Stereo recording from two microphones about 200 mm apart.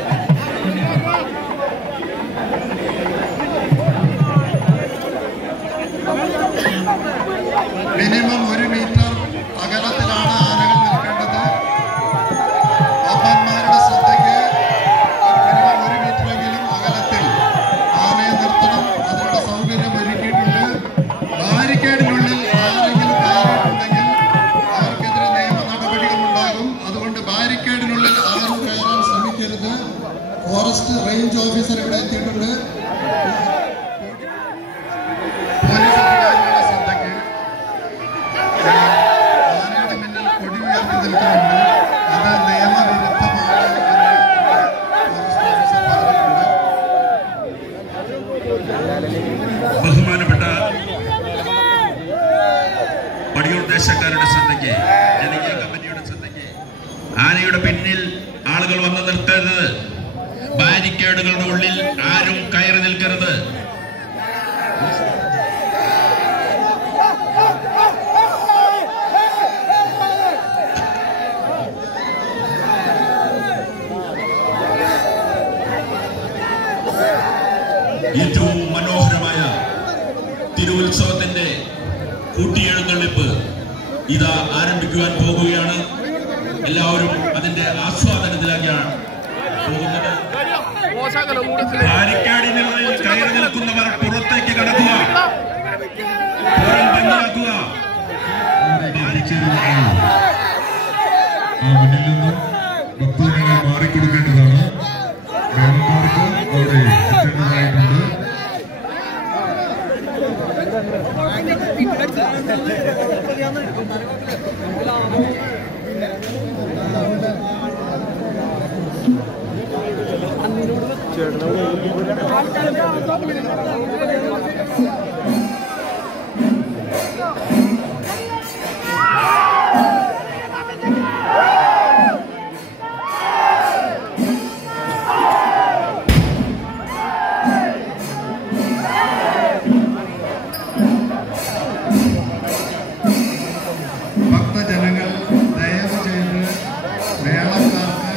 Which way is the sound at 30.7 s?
35° left (ahead or behind).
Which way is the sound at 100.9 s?
50° left (ahead or behind).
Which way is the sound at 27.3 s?
30° left (ahead or behind).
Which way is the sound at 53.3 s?
15° left (ahead or behind).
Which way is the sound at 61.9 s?
25° left (ahead or behind).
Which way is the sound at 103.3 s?
60° left (ahead or behind).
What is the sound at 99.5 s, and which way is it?
Speech, 55° left (ahead or behind).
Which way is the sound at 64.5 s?
50° left (ahead or behind).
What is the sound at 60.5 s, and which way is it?
Music, 25° left (ahead or behind).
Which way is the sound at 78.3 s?
20° left (ahead or behind).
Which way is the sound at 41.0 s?
75° left (ahead or behind).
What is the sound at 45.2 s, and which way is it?
Music, 65° left (ahead or behind).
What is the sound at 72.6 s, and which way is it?
Chatter, 60° left (ahead or behind).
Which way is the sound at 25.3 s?
10° left (ahead or behind).